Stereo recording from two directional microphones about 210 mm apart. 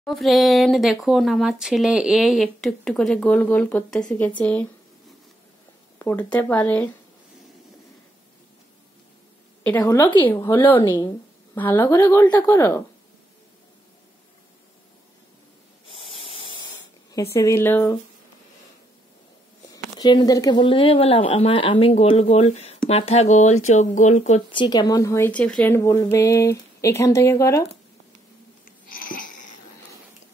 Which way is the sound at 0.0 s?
Centre (ahead or behind).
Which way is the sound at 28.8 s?
40° left (ahead or behind).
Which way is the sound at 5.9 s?
10° left (ahead or behind).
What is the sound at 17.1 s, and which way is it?
Speech, 15° left (ahead or behind).